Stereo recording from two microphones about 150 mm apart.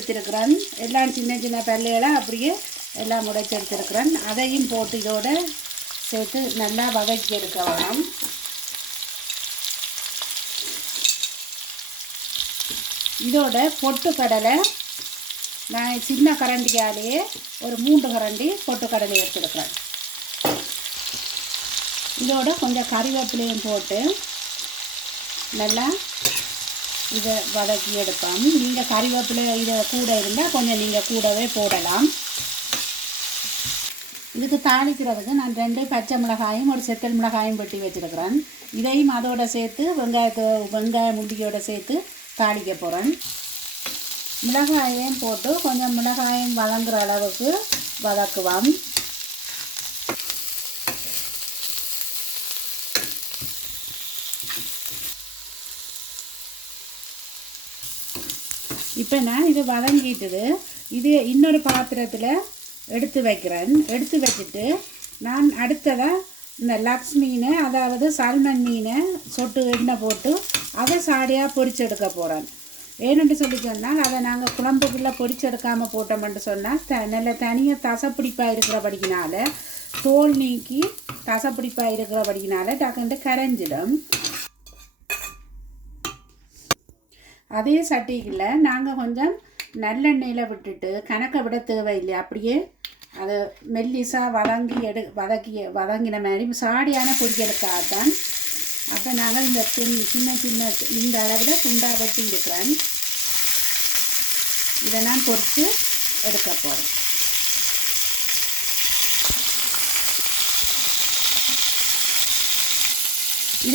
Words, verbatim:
வச்சிருக்கிறேன். எல்லாம் சின்ன சின்ன பல்லையெல்லாம் அப்படியே எல்லாம் உடைச்சி எடுத்துருக்கிறேன். அதையும் போட்டு இதோடு சேர்த்து நல்லா வதக்கி எடுக்க வேணும். இதோட பொட்டுக்கடலை நான் சின்ன கரண்டியாலேயே ஒரு மூன்று கரண்டி பொட்டுக்கடலை எடுத்துருக்கிறேன். இதோட கொஞ்சம் கறிவேப்பிலையும் போட்டு நல்லா இதை வதக்கி எடுப்போம். நீங்கள் கறிவேப்பிலை இதை கூட இருந்தால் கொஞ்சம் நீங்கள் கூடவே போடலாம். இதுக்கு தாளிக்கிறதுக்கு நான் ரெண்டு பச்சை மிளகாயும் ஒரு செத்தல் மிளகாயும் வெட்டி வச்சுருக்கிறேன். இதையும் அதோடு சேர்த்து வெங்காயத்தை வெங்காய முண்டியோடு சேர்த்து தாளிக்க போகிறேன். மிளகாயையும் போட்டு கொஞ்சம் மிளகாயம் வதங்குற அளவுக்கு வதக்குவோம். இப்போ நான் இது வதங்கிட்டுது. இது இன்னொரு பாத்திரத்தில் எடுத்து வைக்கிறேன். எடுத்து வச்சுட்டு நான் அடுத்ததாக இந்த லக்ஸ் மீனை, அதாவது சால்மன் மீனை சொட்டு எண்ணெய் போட்டு அதை சாடியாக பொரிச்செடுக்க போகிறேன். ஏன்னு சொல்லி சொன்னால் அதை நாங்கள் குழம்புக்குள்ளே பொரிச்செடுக்காமல் போட்டோம்னு சொன்னால் த நல்ல தனியாக தசப்பிடிப்பாக இருக்கிறபடிக்கினால தோல் நீக்கி தசப்பிடிப்பாக இருக்கிறபடிக்கினால டக்குண்டு கரைஞ்சிடும். அதே சட்டிக்குள்ள நாங்கள் கொஞ்சம் நல்லெண்ணெயில் விட்டுட்டு கணக்கை விட தேவையில்லை, அப்படியே அதை மெல்லிசாக வதங்கி எடு வதக்கி வதங்கின மாதிரி சாடியான பொரிகளுக்காகத்தான். அப்போ நாங்கள் இந்த சின்ன சின்ன இந்த அளவில் குண்டா வெட்டி இருக்கிறேன். இதை நான் பொரித்து எடுக்க போகிறேன்.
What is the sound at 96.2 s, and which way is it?
Speech, 65° right (ahead or behind).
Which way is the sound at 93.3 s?
60° right (ahead or behind).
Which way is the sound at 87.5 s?
55° right (ahead or behind).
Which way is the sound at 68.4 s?
60° right (ahead or behind).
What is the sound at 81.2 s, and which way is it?
Sizzle, 60° right (ahead or behind).